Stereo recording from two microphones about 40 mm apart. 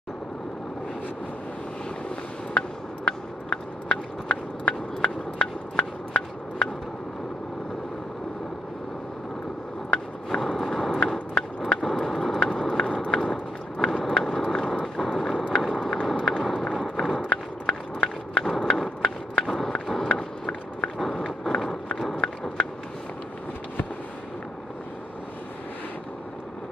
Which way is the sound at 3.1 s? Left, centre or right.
Left.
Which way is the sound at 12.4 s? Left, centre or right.
Centre.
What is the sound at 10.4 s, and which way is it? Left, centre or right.
Horse, centre.